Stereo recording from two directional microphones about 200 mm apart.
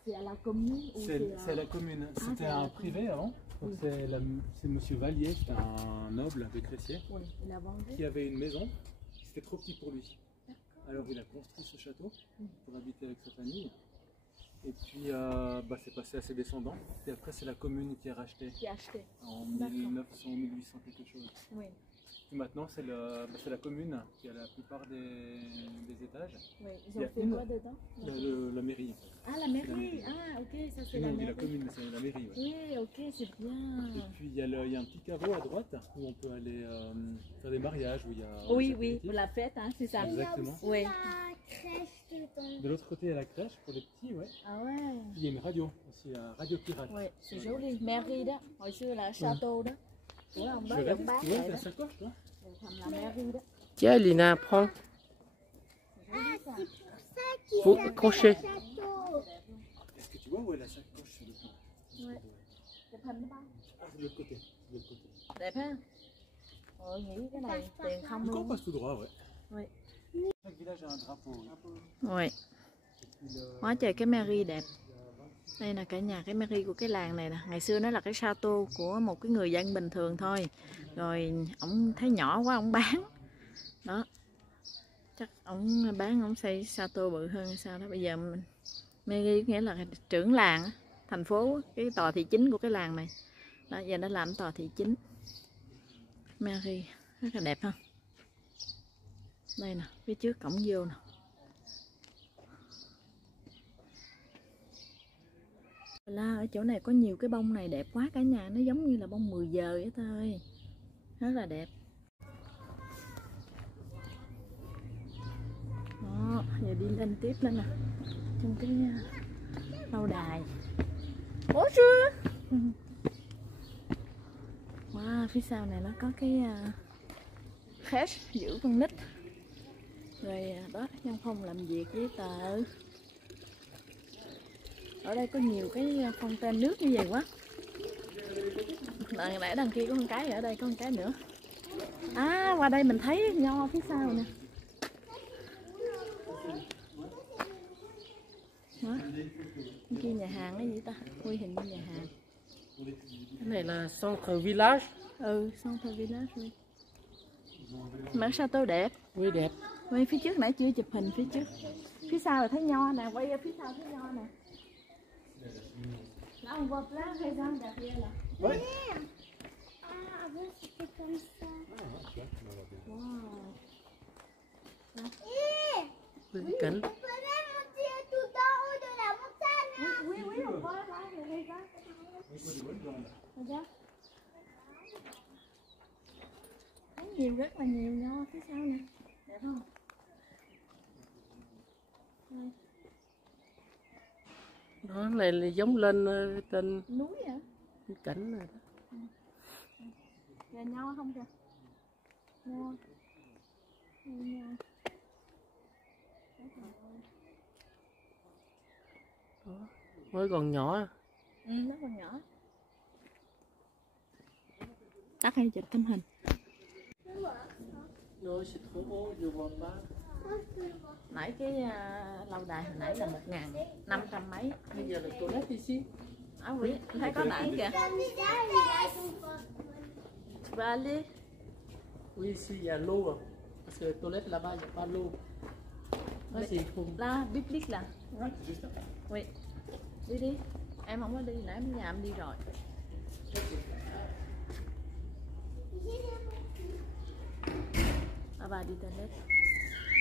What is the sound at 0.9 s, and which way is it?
Speech, 10° left (ahead or behind).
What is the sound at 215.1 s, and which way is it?
Speech, 40° right (ahead or behind).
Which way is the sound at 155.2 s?
Centre (ahead or behind).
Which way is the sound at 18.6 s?
Centre (ahead or behind).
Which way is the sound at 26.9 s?
20° left (ahead or behind).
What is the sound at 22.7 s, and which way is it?
Speech, 5° right (ahead or behind).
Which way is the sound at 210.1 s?
5° right (ahead or behind).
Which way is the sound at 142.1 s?
5° right (ahead or behind).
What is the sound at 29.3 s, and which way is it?
Speech, 45° left (ahead or behind).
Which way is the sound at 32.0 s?
40° left (ahead or behind).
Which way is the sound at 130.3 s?
Centre (ahead or behind).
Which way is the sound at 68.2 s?
30° left (ahead or behind).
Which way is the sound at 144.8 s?
Centre (ahead or behind).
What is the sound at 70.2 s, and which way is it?
Speech, 20° left (ahead or behind).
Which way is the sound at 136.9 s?
5° right (ahead or behind).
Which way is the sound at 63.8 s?
45° left (ahead or behind).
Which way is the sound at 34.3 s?
40° left (ahead or behind).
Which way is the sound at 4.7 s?
40° left (ahead or behind).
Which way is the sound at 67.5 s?
45° left (ahead or behind).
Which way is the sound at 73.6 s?
5° right (ahead or behind).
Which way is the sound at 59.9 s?
40° left (ahead or behind).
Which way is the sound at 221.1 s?
5° right (ahead or behind).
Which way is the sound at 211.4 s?
35° right (ahead or behind).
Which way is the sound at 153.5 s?
10° right (ahead or behind).